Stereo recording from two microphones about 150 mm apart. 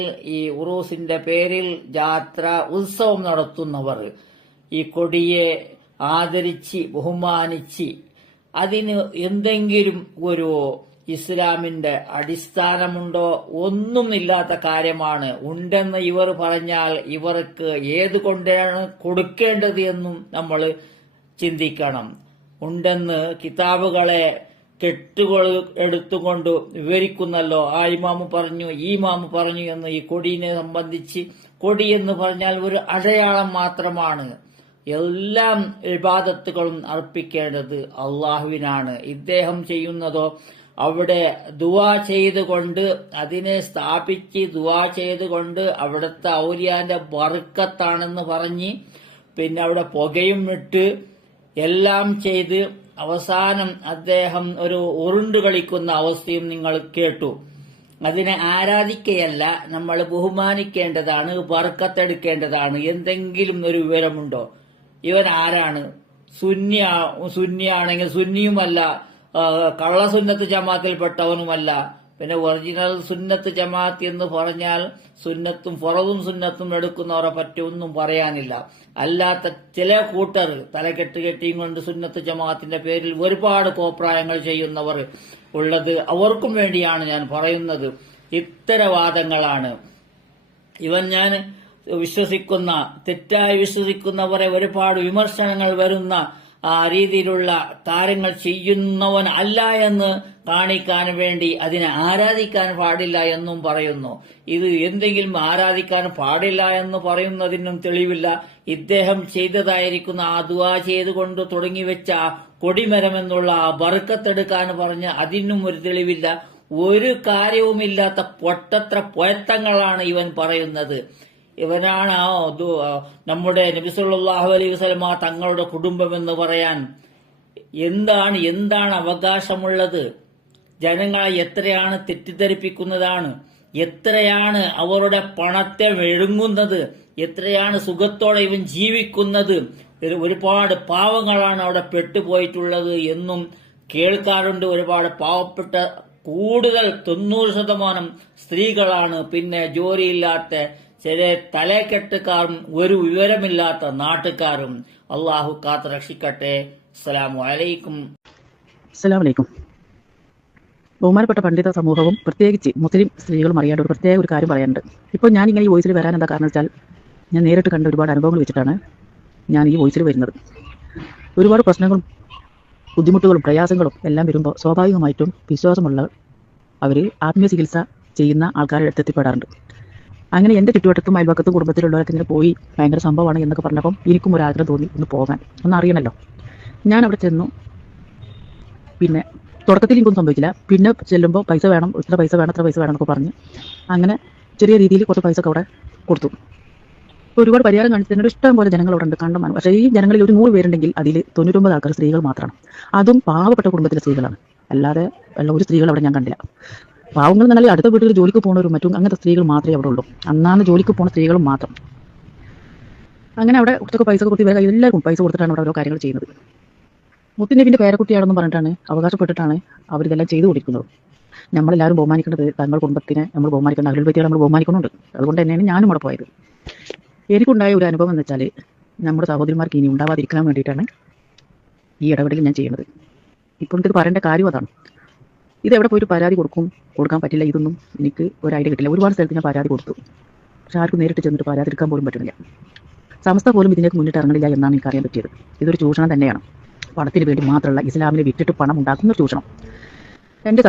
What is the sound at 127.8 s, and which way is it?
Mantra, 40° right (ahead or behind).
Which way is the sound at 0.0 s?
35° right (ahead or behind).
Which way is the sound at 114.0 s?
45° right (ahead or behind).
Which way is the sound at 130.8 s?
45° right (ahead or behind).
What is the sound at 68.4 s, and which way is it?
Speech, 35° right (ahead or behind).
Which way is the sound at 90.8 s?
40° right (ahead or behind).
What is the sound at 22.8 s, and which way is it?
Speech, 35° right (ahead or behind).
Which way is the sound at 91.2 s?
40° right (ahead or behind).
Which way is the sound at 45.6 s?
35° right (ahead or behind).